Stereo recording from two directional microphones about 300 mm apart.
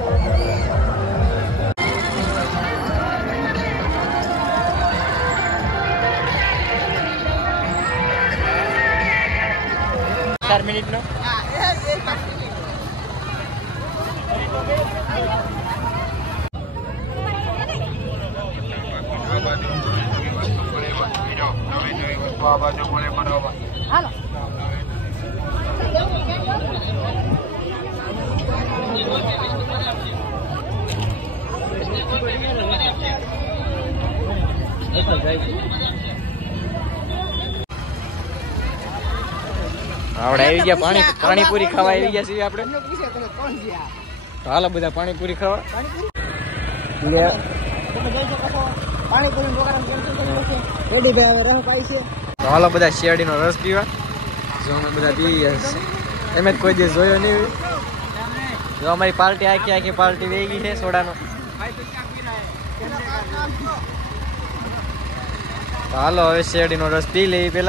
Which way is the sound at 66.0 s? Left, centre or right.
Centre.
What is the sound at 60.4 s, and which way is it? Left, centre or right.
Speech, centre.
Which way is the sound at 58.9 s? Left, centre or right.
Centre.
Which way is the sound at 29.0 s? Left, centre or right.
Centre.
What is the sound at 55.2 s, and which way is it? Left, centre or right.
Speech, centre.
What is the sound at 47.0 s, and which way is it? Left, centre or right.
Speech, centre.